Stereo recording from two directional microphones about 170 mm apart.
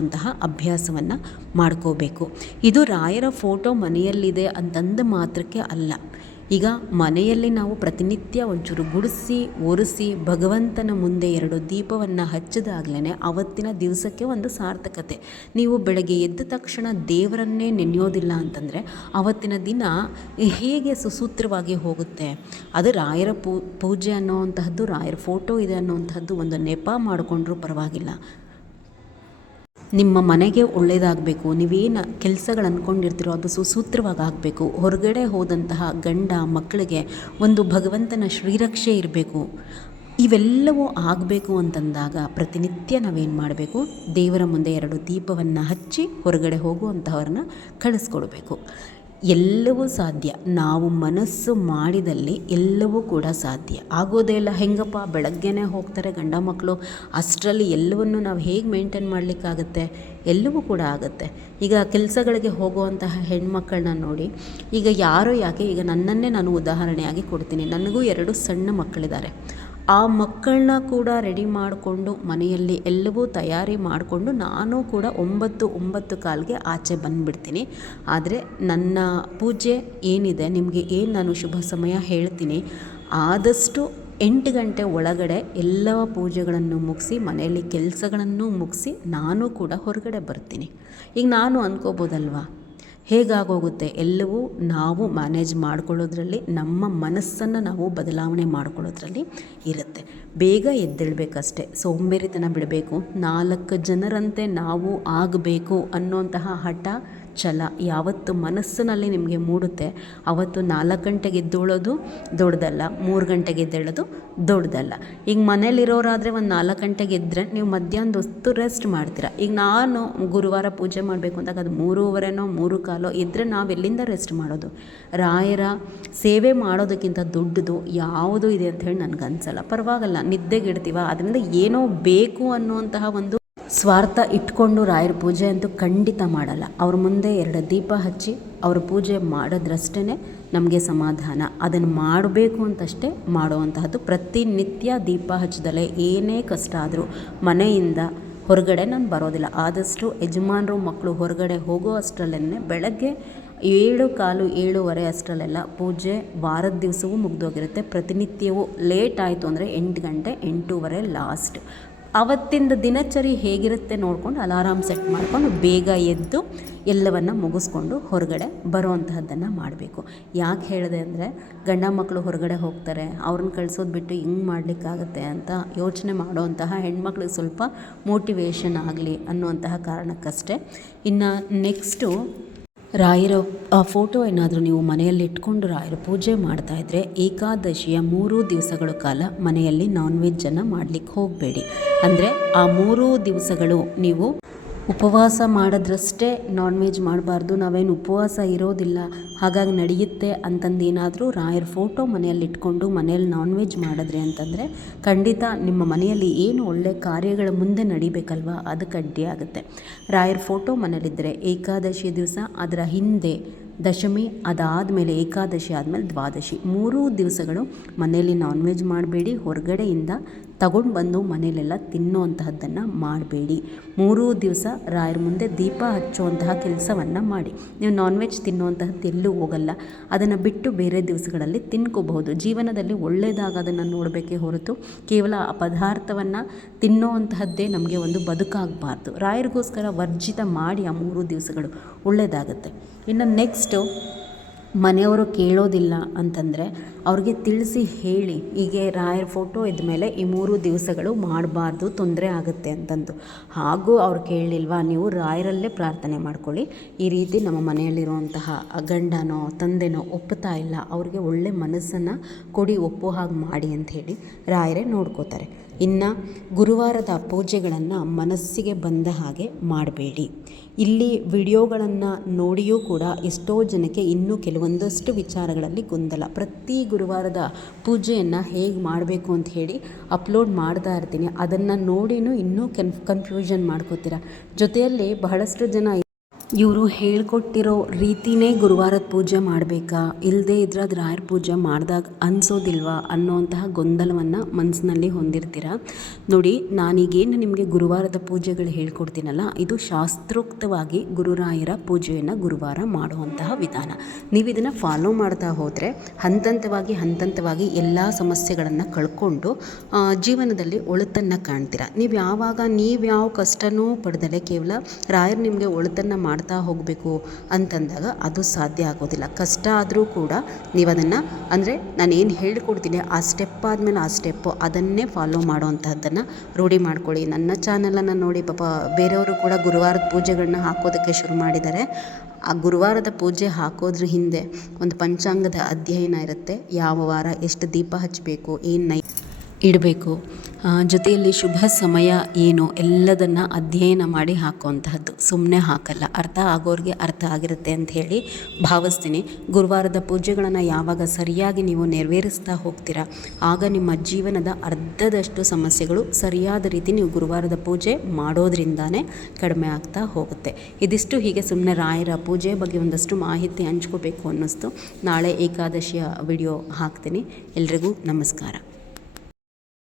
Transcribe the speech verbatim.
ಅಂತಹ ಅಭ್ಯಾಸವನ್ನು ಮಾಡ್ಕೋಬೇಕು. ಇದು ರಾಯರ ಫೋಟೋ ಮನೆಯಲ್ಲಿದೆ ಅಂತಂದ ಮಾತ್ರಕ್ಕೆ ಅಲ್ಲ. ಈಗ ಮನೆಯಲ್ಲಿ ನಾವು ಪ್ರತಿನಿತ್ಯ ಒಂಚೂರು ಗುಡಿಸಿ ಒರೆಸಿ ಭಗವಂತನ ಮುಂದೆ ಎರಡು ದೀಪವನ್ನು ಹಚ್ಚಿದಾಗಲೇ ಆವತ್ತಿನ ದಿವಸಕ್ಕೆ ಒಂದು ಸಾರ್ಥಕತೆ. ನೀವು ಬೆಳಗ್ಗೆ ಎದ್ದ ತಕ್ಷಣ ದೇವರನ್ನೇ ನೆನೆಯೋದಿಲ್ಲ ಅಂತಂದರೆ ಆವತ್ತಿನ ದಿನ ಹೇಗೆ ಸುಸೂತ್ರವಾಗಿ ಹೋಗುತ್ತೆ? ಅದು ರಾಯರ ಪೂ ಪೂಜೆ ಅನ್ನೋವಂತಹದ್ದು, ರಾಯರ ಫೋಟೋ ಇದೆ ಅನ್ನೋವಂತಹದ್ದು ಒಂದು ನೆಪ ಮಾಡಿಕೊಂಡ್ರೂ ಪರವಾಗಿಲ್ಲ. ನಿಮ್ಮ ಮನೆಗೆ ಒಳ್ಳೆಯದಾಗಬೇಕು, ನೀವೇನು ಕೆಲಸಗಳು ಅಂದ್ಕೊಂಡಿರ್ತೀರೋ ಅದು ಸುಸೂತ್ರವಾಗಿ ಆಗಬೇಕು. ಹೊರಗಡೆ ಹೋದಂತಹ ಗಂಡ ಮಕ್ಕಳಿಗೆ ಒಂದು ಭಗವಂತನ ಶ್ರೀರಕ್ಷೆ ಇರಬೇಕು. ಇವೆಲ್ಲವೂ ಆಗಬೇಕು ಅಂತಂದಾಗ ಪ್ರತಿನಿತ್ಯ ನಾವೇನು ಮಾಡಬೇಕು? ದೇವರ ಮುಂದೆ ಎರಡು ದೀಪವನ್ನು ಹಚ್ಚಿ ಹೊರಗಡೆ ಹೋಗುವಂತಹವ್ರನ್ನ ಕಳಿಸ್ಕೊಡ್ಬೇಕು. ಎಲ್ಲವೂ ಸಾಧ್ಯ. ನಾವು ಮನಸ್ಸು ಮಾಡಿದಲ್ಲಿ ಎಲ್ಲವೂ ಕೂಡ ಸಾಧ್ಯ. ಆಗೋದೇ ಇಲ್ಲ. ಹೆಂಗಪ್ಪ ಬೆಳಗ್ಗೆನೇ ಹೋಗ್ತಾರೆ ಗಂಡ ಮಕ್ಕಳು, ಅಷ್ಟರಲ್ಲಿ ಎಲ್ಲವನ್ನು ನಾವು ಹೇಗೆ ಮೇಂಟೈನ್ ಮಾಡಲಿಕ್ಕಾಗತ್ತೆ? ಎಲ್ಲವೂ ಕೂಡ ಆಗುತ್ತೆ. ಈಗ ಕೆಲಸಗಳಿಗೆ ಹೋಗುವಂತಹ ಹೆಣ್ಮಕ್ಕಳನ್ನ ನೋಡಿ, ಈಗ ಯಾರೋ ಯಾಕೆ ಈಗ ನನ್ನನ್ನೇ ನಾನು ಉದಾಹರಣೆಯಾಗಿ ಕೊಡ್ತೀನಿ. ನನಗೂ ಎರಡು ಸಣ್ಣ ಮಕ್ಕಳಿದ್ದಾರೆ. ಆ ಮಕ್ಕಳನ್ನ ಕೂಡ ರೆಡಿ ಮಾಡಿಕೊಂಡು ಮನೆಯಲ್ಲಿ ಎಲ್ಲವೂ ತಯಾರಿ ಮಾಡಿಕೊಂಡು ನಾನು ಕೂಡ ಒಂಬತ್ತು ಒಂಬತ್ತು ಕಾಲಿಗೆ ಆಚೆ ಬಂದುಬಿಡ್ತೀನಿ. ಆದರೆ ನನ್ನ ಪೂಜೆ ಏನಿದೆ, ನಿಮಗೆ ಏನು ನಾನು ಶುಭ ಸಮಯ ಹೇಳ್ತೀನಿ, ಆದಷ್ಟು ಎಂಟು ಗಂಟೆ ಒಳಗಡೆ ಎಲ್ಲ ಪೂಜೆಗಳನ್ನು ಮುಗಿಸಿ ಮನೆಯಲ್ಲಿ ಕೆಲಸಗಳನ್ನು ಮುಗಿಸಿ ನಾನು ಕೂಡ ಹೊರಗಡೆ ಬರ್ತೀನಿ. ಈಗ ನಾನು ಅಂದ್ಕೋಬೋದಲ್ವಾ, ಹೇಗಾಗೋಗುತ್ತೆ? ಎಲ್ಲವೂ ನಾವು ಮ್ಯಾನೇಜ್ ಮಾಡ್ಕೊಳ್ಳೋದ್ರಲ್ಲಿ, ನಮ್ಮ ಮನಸ್ಸನ್ನು ನಾವು ಬದಲಾವಣೆ ಮಾಡ್ಕೊಳ್ಳೋದ್ರಲ್ಲಿ ಇರುತ್ತೆ. ಬೇಗ ಎದ್ದೇಳಬೇಕಷ್ಟೆ, ಸೋಂಬೇರಿತನ ಬಿಡಬೇಕು, ನಾಲ್ಕು ಜನರಂತೆ ನಾವು ಆಗಬೇಕು ಅನ್ನೋಂತಹ ಹಠ ಛಲ ಯಾವತ್ತು ಮನಸ್ಸಿನಲ್ಲಿ ನಿಮಗೆ ಮೂಡುತ್ತೆ ಆವತ್ತು ನಾಲ್ಕು ಗಂಟೆಗೆ ಎದ್ದೇಳೋದು ದೊಡ್ಡದಲ್ಲ, ಮೂರು ಗಂಟೆಗೆ ಎದ್ದೇಳೋದು ದೊಡ್ಡದಲ್ಲ. ಈಗ ಮನೇಲಿರೋರಾದರೆ ಒಂದು ನಾಲ್ಕು ಗಂಟೆಗೆ ಎದ್ದರೆ ನೀವು ಮಧ್ಯಾಹ್ನದ ಹೊತ್ತು ರೆಸ್ಟ್ ಮಾಡ್ತೀರ. ಈಗ ನಾನು ಗುರುವಾರ ಪೂಜೆ ಮಾಡಬೇಕು ಅಂದಾಗ ಅದು ಮೂರುವರೆನೋ ಮೂರು ಕಾಲೋ ಇದ್ದರೆ ನಾವು ಎಲ್ಲಿಂದ ರೆಸ್ಟ್ ಮಾಡೋದು? ರಾಯರ ಸೇವೆ ಮಾಡೋದಕ್ಕಿಂತ ದೊಡ್ಡದು ಯಾವುದು ಇದೆ ಅಂತ ಹೇಳಿ ನನಗನ್ಸಲ್ಲ. ಪರವಾಗಿಲ್ಲ, ನಿದ್ದೆಗಿಡ್ತೀವ, ಅದರಿಂದ ಏನೋ ಬೇಕು ಅನ್ನುವಂತಹ ಒಂದು ಸ್ವಾರ್ಥ ಇಟ್ಕೊಂಡು ರಾಯರ ಪೂಜೆ ಅಂತೂ ಖಂಡಿತ ಮಾಡಲ್ಲ. ಅವ್ರ ಮುಂದೆ ಎರಡು ದೀಪ ಹಚ್ಚಿ ಅವ್ರ ಪೂಜೆ ಮಾಡೋದ್ರಷ್ಟೇ ನಮಗೆ ಸಮಾಧಾನ. ಅದನ್ನು ಮಾಡಬೇಕು ಅಂತಷ್ಟೇ ಮಾಡುವಂತಹದ್ದು. ಪ್ರತಿನಿತ್ಯ ದೀಪ ಹಚ್ಚದಲ್ಲೇ ಏನೇ ಕಷ್ಟ ಆದರೂ ಮನೆಯಿಂದ ಹೊರಗಡೆ ನಾನು ಬರೋದಿಲ್ಲ. ಆದಷ್ಟು ಯಜಮಾನರು ಮಕ್ಕಳು ಹೊರಗಡೆ ಹೋಗೋ ಅಷ್ಟರಲ್ಲೇ ಬೆಳಗ್ಗೆ ಏಳು ಕಾಲು ಏಳುವರೆ ಅಷ್ಟರಲ್ಲೆಲ್ಲ ಪೂಜೆ ವಾರದ ದಿವಸವೂ ಮುಗಿದೋಗಿರುತ್ತೆ. ಪ್ರತಿನಿತ್ಯವೂ ಲೇಟ್ ಆಯಿತು ಅಂದರೆ ಎಂಟು ಗಂಟೆ ಎಂಟೂವರೆ ಲಾಸ್ಟ್. ಆವತ್ತಿಂದ ದಿನಚರಿ ಹೇಗಿರುತ್ತೆ ನೋಡಿಕೊಂಡು ಅಲಾರಾಮ್ ಸೆಟ್ ಮಾಡಿಕೊಂಡು ಬೇಗ ಎದ್ದು ಎಲ್ಲವನ್ನು ಮುಗಿಸ್ಕೊಂಡು ಹೊರಗಡೆ ಬರೋವಂತಹದ್ದನ್ನು ಮಾಡಬೇಕು. ಯಾಕೆ ಹೇಳಿದೆ ಅಂದರೆ, ಗಂಡ ಮಕ್ಕಳು ಹೊರಗಡೆ ಹೋಗ್ತಾರೆ, ಅವ್ರನ್ನ ಕಳಿಸೋದು ಬಿಟ್ಟು ಹಿಂಗೆ ಮಾಡಲಿಕ್ಕಾಗತ್ತೆ ಅಂತ ಯೋಚನೆ ಮಾಡೋವಂತಹ ಹೆಣ್ಮಕ್ಳಿಗೆ ಸ್ವಲ್ಪ ಮೋಟಿವೇಶನ್ ಆಗಲಿ ಅನ್ನುವಂತಹ ಕಾರಣಕ್ಕಷ್ಟೇ. ಇನ್ನು ನೆಕ್ಸ್ಟು ರಾಯರ ಫೋಟೋ ಏನಾದರೂ ನೀವು ಮನೆಯಲ್ಲಿ ಇಟ್ಕೊಂಡು ರಾಯರ ಪೂಜೆ ಮಾಡ್ತಾಯಿದ್ರೆ ಏಕಾದಶಿಯ ಮೂರು ದಿವಸಗಳ ಕಾಲ ಮನೆಯಲ್ಲಿ ನಾನ್ ವೆಜ್ಜನ್ನು ಮಾಡಲಿಕ್ಕೆ ಹೋಗಬೇಡಿ. ಅಂದರೆ ಆ ಮೂರು ದಿವಸಗಳು ನೀವು ಉಪವಾಸ ಮಾಡಿದ್ರಷ್ಟೇ ನಾನ್ ವೆಜ್ ಮಾಡಬಾರ್ದು. ನಾವೇನು ಉಪವಾಸ ಇರೋದಿಲ್ಲ ಹಾಗಾಗಿ ನಡೆಯುತ್ತೆ ಅಂತಂದು ಏನಾದರೂ ರಾಯರ ಫೋಟೋ ಮನೆಯಲ್ಲಿ ಇಟ್ಕೊಂಡು ಮನೆಯಲ್ಲಿ ನಾನ್ ವೆಜ್ ಮಾಡಿದ್ರೆ ಅಂತಂದರೆ ಖಂಡಿತ ನಿಮ್ಮ ಮನೆಯಲ್ಲಿ ಏನು ಒಳ್ಳೆಯ ಕಾರ್ಯಗಳ ಮುಂದೆ ನಡಿಬೇಕಲ್ವ, ಅದಕ್ಕೆ ಅಡ್ಡಿ ಆಗುತ್ತೆ. ರಾಯರ ಫೋಟೋ ಮನೇಲಿದ್ದರೆ ಏಕಾದಶಿ ದಿವಸ ಅದರ ಹಿಂದೆ ದಶಮಿ, ಅದಾದಮೇಲೆ ಏಕಾದಶಿ ಆದಮೇಲೆ ದ್ವಾದಶಿ, ಮೂರೂ ದಿವಸಗಳು ಮನೆಯಲ್ಲಿ ನಾನ್ ವೆಜ್ ಮಾಡಬೇಡಿ. ಹೊರಗಡೆಯಿಂದ ತಗೊಂಡು ಬಂದು ಮನೆಯಲ್ಲೆಲ್ಲ ತಿನ್ನುವಂತಹದ್ದನ್ನು ಮಾಡಬೇಡಿ. ಮೂರೂ ದಿವಸ ರಾಯರ ಮುಂದೆ ದೀಪ ಹಚ್ಚುವಂತಹ ಕೆಲಸವನ್ನು ಮಾಡಿ. ನೀವು ನಾನ್ ವೆಜ್ ತಿನ್ನುವಂತಹದ್ದು ಎಲ್ಲೂ ಹೋಗಲ್ಲ. ಅದನ್ನು ಬಿಟ್ಟು ಬೇರೆ ದಿವಸಗಳಲ್ಲಿ ತಿನ್ಕೋಬಹುದು. ಜೀವನದಲ್ಲಿ ಒಳ್ಳೆಯದಾಗೋದನ್ನು ನೋಡಬೇಕೇ ಹೊರತು ಕೇವಲ ಆ ಪದಾರ್ಥವನ್ನು ತಿನ್ನುವಂತಹದ್ದೇ ನಮಗೆ ಒಂದು ಬದುಕಾಗಬಾರ್ದು. ರಾಯರಿಗೋಸ್ಕರ ವರ್ಜಿತ ಮಾಡಿ ಆ ಮೂರು ದಿವಸಗಳು ಒಳ್ಳೆಯದಾಗುತ್ತೆ. ಇನ್ನು ನೆಕ್ಸ್ಟು ಮನೆಯವರು ಕೇಳೋದಿಲ್ಲ ಅಂತಂದರೆ ಅವ್ರಿಗೆ ತಿಳಿಸಿ ಹೇಳಿ, ಹೀಗೆ ರಾಯರ ಫೋಟೋ ಇದ್ಮೇಲೆ ಈ ಮೂರು ದಿವಸಗಳು ಮಾಡಬಾರ್ದು, ತೊಂದರೆ ಆಗುತ್ತೆ ಅಂತಂದು. ಹಾಗೂ ಅವ್ರು ಕೇಳಲಿಲ್ವಾ, ನೀವು ರಾಯರಲ್ಲೇ ಪ್ರಾರ್ಥನೆ ಮಾಡ್ಕೊಳ್ಳಿ. ಈ ರೀತಿ ನಮ್ಮ ಮನೆಯಲ್ಲಿರುವಂತಹ ಗಂಡನೋ ತಂದೆನೋ ಒಪ್ಪುತ್ತಾ ಇಲ್ಲ, ಅವ್ರಿಗೆ ಒಳ್ಳೆ ಮನಸ್ಸನ್ನು ಕೊಡಿ, ಒಪ್ಪೋ ಹಾಗೆ ಮಾಡಿ ಅಂತ ಹೇಳಿ ರಾಯರೇ ನೋಡ್ಕೋತಾರೆ. ಇನ್ನು ಗುರುವಾರದ ಪೂಜೆಗಳನ್ನು ಮನಸ್ಸಿಗೆ ಬಂದ ಹಾಗೆ ಮಾಡಬೇಡಿ. ಇಲ್ಲಿ ವಿಡಿಯೋಗಳನ್ನು ನೋಡಿಯೂ ಕೂಡ ಎಷ್ಟೋ ಜನಕ್ಕೆ ಇನ್ನೂ ಕೆಲವೊಂದಷ್ಟು ವಿಚಾರಗಳಲ್ಲಿ ಗೊಂದಲ. ಪ್ರತಿ ಗುರುವಾರದ ಪೂಜೆಯನ್ನು ಹೇಗೆ ಮಾಡಬೇಕು ಅಂತ ಹೇಳಿ ಅಪ್ಲೋಡ್ ಮಾಡ್ತಾ ಇರ್ತೀನಿ. ಅದನ್ನು ನೋಡಿನೂ ಇನ್ನೂ ಕನ್ಫ್ ಕನ್ಫ್ಯೂಷನ್ ಮಾಡ್ಕೋತೀರ. ಜೊತೆಯಲ್ಲಿ ಬಹಳಷ್ಟು ಜನ ಇವರು ಹೇಳ್ಕೊಟ್ಟಿರೋ ರೀತಿಯೇ ಗುರುವಾರದ ಪೂಜೆ ಮಾಡಬೇಕಾ, ಇಲ್ಲದೇ ಇದ್ರೆ ಅದು ರಾಯರ ಪೂಜೆ ಮಾಡಿದಾಗ ಅನಿಸೋದಿಲ್ವಾ ಅನ್ನೋಂತಹ ಗೊಂದಲವನ್ನು ಮನಸ್ಸಿನಲ್ಲಿ ಹೊಂದಿರ್ತೀರ. ನೋಡಿ, ನಾನೀಗೇನು ನಿಮಗೆ ಗುರುವಾರದ ಪೂಜೆಗಳು ಹೇಳ್ಕೊಡ್ತೀನಲ್ಲ, ಇದು ಶಾಸ್ತ್ರೋಕ್ತವಾಗಿ ಗುರುರಾಯರ ಪೂಜೆಯನ್ನು ಗುರುವಾರ ಮಾಡುವಂತಹ ವಿಧಾನ. ನೀವು ಇದನ್ನು ಫಾಲೋ ಮಾಡ್ತಾ ಹೋದರೆ ಹಂತಂತವಾಗಿ ಹಂತಂತವಾಗಿ ಎಲ್ಲ ಸಮಸ್ಯೆಗಳನ್ನು ಕಳ್ಕೊಂಡು ಜೀವನದಲ್ಲಿ ಒಳಿತನ್ನು ಕಾಣ್ತೀರ. ನೀವು ಯಾವಾಗ ನೀವು ಯಾವ ಕಷ್ಟನೂ ಪಡೆದಲೆ ಕೇವಲ ರಾಯರು ನಿಮಗೆ ಒಳಿತನ್ನು ಮಾಡ್ತಾ ಹೋಗಬೇಕು ಅಂತಂದಾಗ ಅದು ಸಾಧ್ಯ ಆಗೋದಿಲ್ಲ. ಕಷ್ಟ ಆದರೂ ಕೂಡ ನೀವು ಅದನ್ನು ಅಂದರೆ ನಾನು ಏನು ಹೇಳ್ಕೊಡ್ತೀನಿ ಆ ಸ್ಟೆಪ್ ಆದಮೇಲೆ ಆ ಸ್ಟೆಪ್ಪು ಅದನ್ನೇ ಫಾಲೋ ಮಾಡೋವಂಥದ್ದನ್ನು ರೂಢಿ ಮಾಡ್ಕೊಳ್ಳಿ. ನನ್ನ ಚಾನಲನ್ನು ನೋಡಿ ಪಾಪ ಬೇರೆಯವರು ಕೂಡ ಗುರುವಾರದ ಪೂಜೆಗಳನ್ನ ಹಾಕೋದಕ್ಕೆ ಶುರು ಮಾಡಿದ್ದಾರೆ. ಆ ಗುರುವಾರದ ಪೂಜೆ ಹಾಕೋದ್ರ ಹಿಂದೆ ಒಂದು ಪಂಚಾಂಗದ ಅಧ್ಯಯನ ಇರುತ್ತೆ. ಯಾವ ವಾರ ಎಷ್ಟು ದೀಪ ಹಚ್ಚಬೇಕು, ಏನು ನೈ ಇಡಬೇಕು, ಜೊತೆಯಲ್ಲಿ ಶುಭ ಸಮಯ ಏನು ಎಲ್ಲದನ್ನು ಅಧ್ಯಯನ ಮಾಡಿ ಹಾಕುವಂತಹದ್ದು, ಸುಮ್ಮನೆ ಹಾಕಲ್ಲ. ಅರ್ಥ ಆಗೋರಿಗೆ ಅರ್ಥ ಆಗಿರುತ್ತೆ ಅಂತ ಹೇಳಿ ಭಾವಿಸ್ತೀನಿ. ಗುರುವಾರದ ಪೂಜೆಗಳನ್ನು ಯಾವಾಗ ಸರಿಯಾಗಿ ನೀವು ನೆರವೇರಿಸ್ತಾ ಹೋಗ್ತೀರಾ ಆಗ ನಿಮ್ಮ ಜೀವನದ ಅರ್ಧದಷ್ಟು ಸಮಸ್ಯೆಗಳು ಸರಿಯಾದ ರೀತಿ ನೀವು ಗುರುವಾರದ ಪೂಜೆ ಮಾಡೋದ್ರಿಂದಾನೇ ಕಡಿಮೆ ಆಗ್ತಾ ಹೋಗುತ್ತೆ. ಇದಿಷ್ಟು ಹೀಗೆ ಸುಮ್ಮನೆ ರಾಯರ ಪೂಜೆ ಬಗ್ಗೆ ಒಂದಷ್ಟು ಮಾಹಿತಿ ಹಂಚ್ಕೋಬೇಕು ಅನ್ನಿಸ್ತು. ನಾಳೆ ಏಕಾದಶಿಯ ವಿಡಿಯೋ ಹಾಕ್ತೀನಿ. ಎಲ್ರಿಗೂ ನಮಸ್ಕಾರ.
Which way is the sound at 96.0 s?
20° left (ahead or behind).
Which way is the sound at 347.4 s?
25° left (ahead or behind).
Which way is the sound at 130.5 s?
10° left (ahead or behind).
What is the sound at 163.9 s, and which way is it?
A woman's voice, 10° left (ahead or behind).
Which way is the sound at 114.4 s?
15° left (ahead or behind).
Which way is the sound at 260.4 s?
5° left (ahead or behind).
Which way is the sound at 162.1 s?
10° left (ahead or behind).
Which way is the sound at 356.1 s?
15° left (ahead or behind).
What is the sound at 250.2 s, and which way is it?
A woman's voice, 5° left (ahead or behind).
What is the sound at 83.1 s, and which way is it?
A woman's voice, 20° left (ahead or behind).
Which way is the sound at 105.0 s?
30° left (ahead or behind).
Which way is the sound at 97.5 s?
30° left (ahead or behind).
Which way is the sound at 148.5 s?
25° left (ahead or behind).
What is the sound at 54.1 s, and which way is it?
A woman's voice, centre (ahead or behind).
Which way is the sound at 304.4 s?
10° left (ahead or behind).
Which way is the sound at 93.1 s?
20° left (ahead or behind).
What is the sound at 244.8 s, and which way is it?
A woman's voice, 15° left (ahead or behind).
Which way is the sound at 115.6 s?
20° left (ahead or behind).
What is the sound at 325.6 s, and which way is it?
A woman's voice, 45° left (ahead or behind).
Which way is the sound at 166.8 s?
20° left (ahead or behind).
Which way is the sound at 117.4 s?
20° left (ahead or behind).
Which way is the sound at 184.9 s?
35° left (ahead or behind).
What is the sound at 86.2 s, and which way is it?
A woman's voice, 15° left (ahead or behind).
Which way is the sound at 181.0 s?
25° left (ahead or behind).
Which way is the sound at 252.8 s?
20° left (ahead or behind).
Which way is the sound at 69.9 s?
25° left (ahead or behind).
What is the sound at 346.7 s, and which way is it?
A woman's voice, 35° left (ahead or behind).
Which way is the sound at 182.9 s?
30° left (ahead or behind).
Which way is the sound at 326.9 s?
20° left (ahead or behind).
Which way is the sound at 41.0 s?
30° left (ahead or behind).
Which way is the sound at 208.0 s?
10° left (ahead or behind).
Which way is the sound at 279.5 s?
25° left (ahead or behind).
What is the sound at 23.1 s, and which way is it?
A woman's voice, 30° left (ahead or behind).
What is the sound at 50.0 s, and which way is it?
A woman's voice, 25° left (ahead or behind).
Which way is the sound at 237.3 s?
Centre (ahead or behind).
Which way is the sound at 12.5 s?
20° left (ahead or behind).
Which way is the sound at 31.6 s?
15° left (ahead or behind).